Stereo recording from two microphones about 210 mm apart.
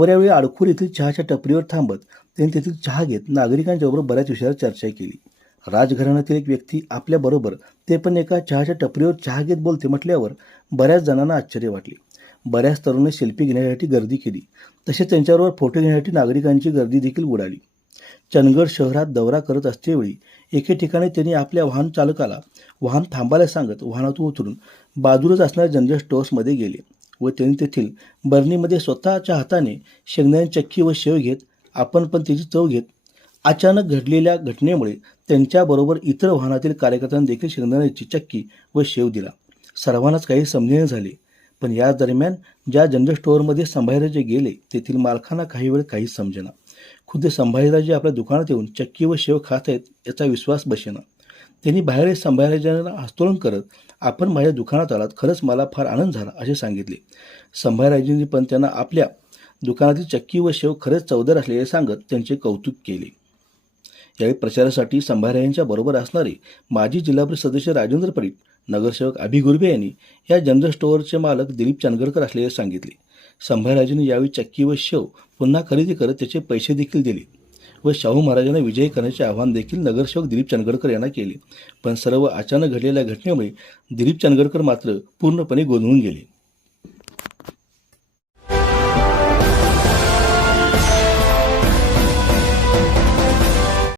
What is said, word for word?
बऱ्यावेळी आडखोर येथील चहाच्या टपरीवर थांबत त्यांनी तेथील चहा घेत नागरिकांच्याबरोबर बऱ्याच विषयावर चर्चा केली. राजघराण्यातील एक व्यक्ती आपल्याबरोबर ते पण एका चहाच्या टपरीवर चहा घेत बोलते म्हटल्यावर बऱ्याच जणांना आश्चर्य वाटले. बऱ्याच तरुणांनी सेल्फी घेण्यासाठी गर्दी केली. तसेच त्यांच्याबरोबर फोटो घेण्यासाठी नागरिकांची गर्दी देखील उडाली. चंदगड शहरात दौरा करत असतेवेळी एके ठिकाणी त्यांनी आपल्या वाहन चालकाला वाहन थांबायला सांगत वाहनातून उतरून बाजूलाच असणाऱ्या जनरल स्टोअर्समध्ये गेले व त्यांनी तेथील बर्नीमध्ये स्वतःच्या हाताने शेंगदाण्याची चक्की व शेव घेत आपण पण त्याची चव घेत. अचानक घडलेल्या घटनेमुळे त्यांच्याबरोबर इतर वाहनातील कार्यकर्त्यांनी देखील शेंगदाण्याची चक्की व शेव दिला. सर्वांनाच काही समजेने झाले. पण या दरम्यान ज्या जनरल स्टोअरमध्ये संभाजीराजे गेले तेथील मालकांना काही वेळ काहीच समजेना. खुद्द संभाजीराजे आपल्या दुकानात येऊन चक्की व शेव खात आहेत याचा विश्वास बसेना. त्यांनी बाहेर संभाजीराजांना आंदोलन करत आपण माझ्या दुकानात आलात, खरंच मला फार आनंद झाला असे सांगितले. संभाजीराजांनी पण त्यांना आपल्या दुकानातील चक्की व शेव खरंच चवदार असलेले सांगत त्यांचे कौतुक केले. यावेळी प्रचारासाठी संभाजीराजांच्या बरोबर असणारे माजी जिल्हा परिषद सदस्य राजेंद्र परीट, नगरसेवक अभि गुरबे यांनी या जनरल स्टोअरचे मालक दिलीप चंदगडकर असलेले सांगितले. संभाजीराजांनी यावेळी चक्की व शेव पुन्हा खरेदी करत त्याचे पैसे देखील दिले व शाहू महाराजांना विजयी करण्याचे आवाहन देखील नगरसेवक दिलीप चंदगडकर यांना केले. पण सर्व अचानक घडलेल्या घटनेमुळे दिलीप चंदगडकर मात्र पूर्णपणे गोंधळून गेले.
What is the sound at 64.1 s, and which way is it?
Speech, 30° right (ahead or behind).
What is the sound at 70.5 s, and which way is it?
Speech, 30° right (ahead or behind).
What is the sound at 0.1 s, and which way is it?
Speech, 15° right (ahead or behind).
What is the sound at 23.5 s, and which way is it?
Speech, 20° right (ahead or behind).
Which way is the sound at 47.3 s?
25° right (ahead or behind).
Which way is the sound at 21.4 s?
20° right (ahead or behind).